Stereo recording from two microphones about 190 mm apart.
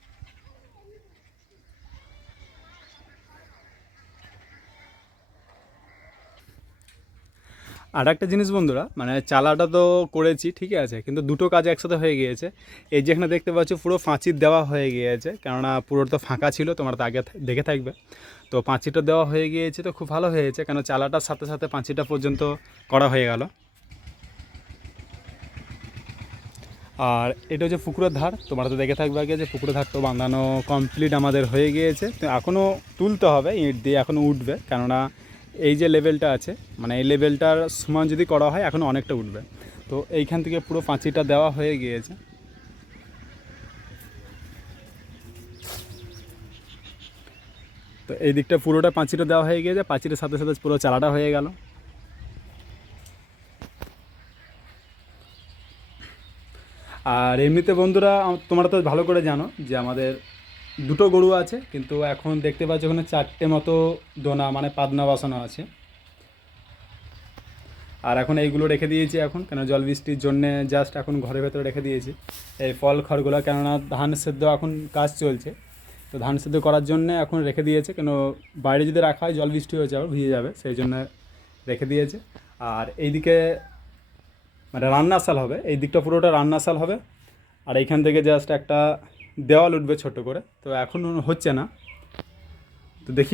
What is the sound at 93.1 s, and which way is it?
A man's voice, 10° left (ahead or behind).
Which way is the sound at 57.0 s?
15° left (ahead or behind).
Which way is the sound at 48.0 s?
10° left (ahead or behind).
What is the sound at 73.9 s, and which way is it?
Speech, 25° left (ahead or behind).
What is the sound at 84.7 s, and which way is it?
A man's voice, 15° left (ahead or behind).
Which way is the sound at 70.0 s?
10° left (ahead or behind).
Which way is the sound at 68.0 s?
5° left (ahead or behind).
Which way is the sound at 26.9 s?
5° left (ahead or behind).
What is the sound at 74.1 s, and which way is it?
A man's voice, 15° left (ahead or behind).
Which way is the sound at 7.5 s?
10° left (ahead or behind).